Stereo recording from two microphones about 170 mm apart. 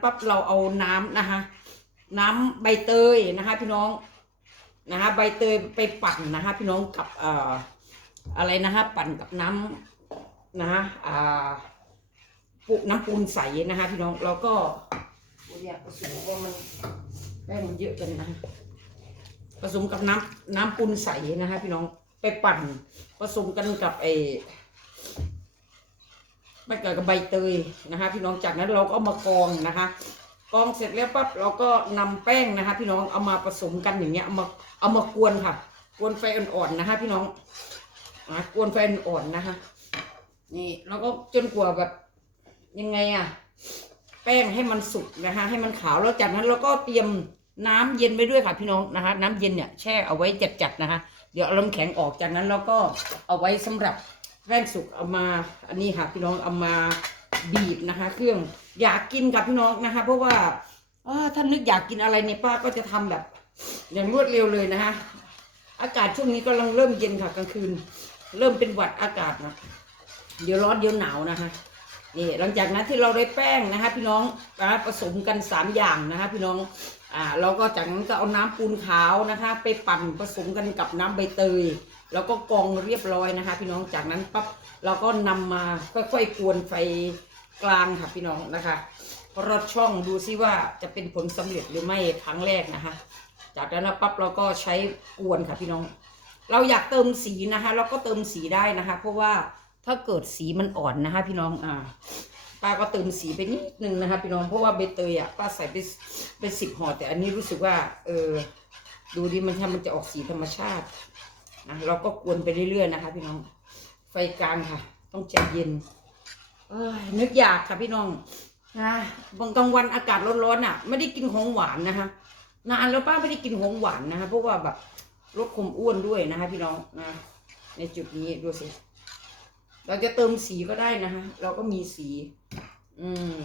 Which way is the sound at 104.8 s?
35° right (ahead or behind).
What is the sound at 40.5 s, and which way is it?
Speech, 25° right (ahead or behind).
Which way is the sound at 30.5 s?
30° right (ahead or behind).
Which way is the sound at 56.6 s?
30° right (ahead or behind).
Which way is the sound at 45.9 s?
35° right (ahead or behind).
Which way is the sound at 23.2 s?
30° right (ahead or behind).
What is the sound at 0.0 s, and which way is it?
Speech, 30° right (ahead or behind).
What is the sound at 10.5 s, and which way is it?
Speech, 35° right (ahead or behind).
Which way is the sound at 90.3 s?
35° right (ahead or behind).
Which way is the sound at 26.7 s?
30° right (ahead or behind).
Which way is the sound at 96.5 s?
30° right (ahead or behind).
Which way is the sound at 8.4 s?
35° right (ahead or behind).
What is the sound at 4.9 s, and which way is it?
Speech, 30° right (ahead or behind).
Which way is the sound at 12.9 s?
35° right (ahead or behind).